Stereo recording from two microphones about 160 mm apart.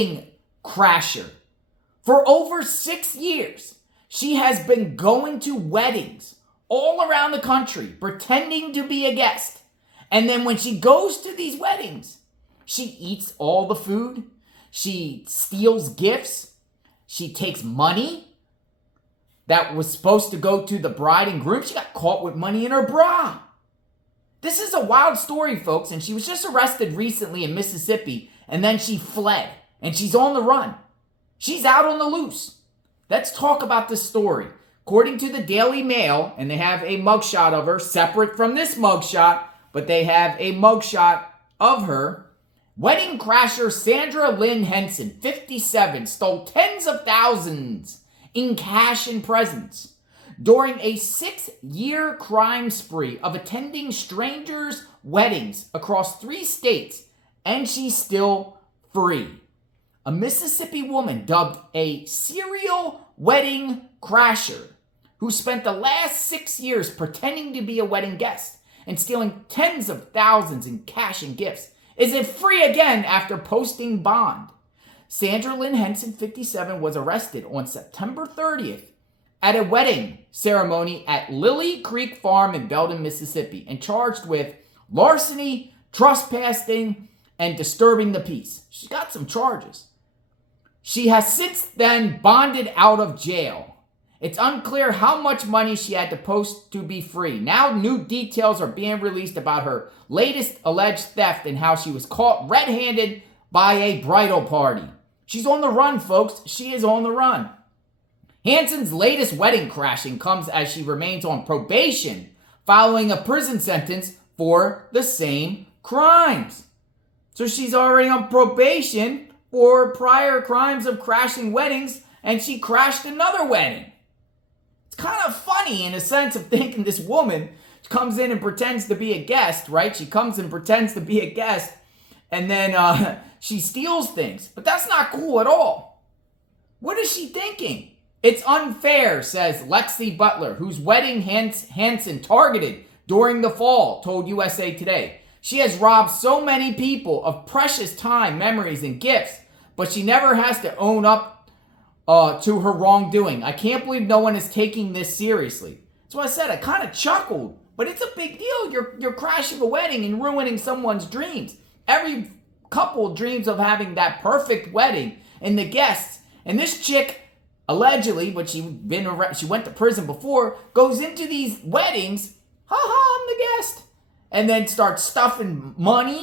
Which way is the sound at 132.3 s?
35° right (ahead or behind).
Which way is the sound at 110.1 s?
30° right (ahead or behind).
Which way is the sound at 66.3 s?
30° right (ahead or behind).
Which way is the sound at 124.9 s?
30° right (ahead or behind).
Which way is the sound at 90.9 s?
30° right (ahead or behind).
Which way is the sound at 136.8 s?
30° right (ahead or behind).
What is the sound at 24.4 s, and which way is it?
Speech, 30° right (ahead or behind).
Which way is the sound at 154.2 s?
30° right (ahead or behind).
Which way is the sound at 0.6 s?
30° right (ahead or behind).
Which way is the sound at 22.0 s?
30° right (ahead or behind).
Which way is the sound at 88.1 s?
30° right (ahead or behind).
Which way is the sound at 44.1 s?
30° right (ahead or behind).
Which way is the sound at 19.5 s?
30° right (ahead or behind).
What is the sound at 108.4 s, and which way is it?
Speech, 30° right (ahead or behind).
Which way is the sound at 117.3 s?
35° right (ahead or behind).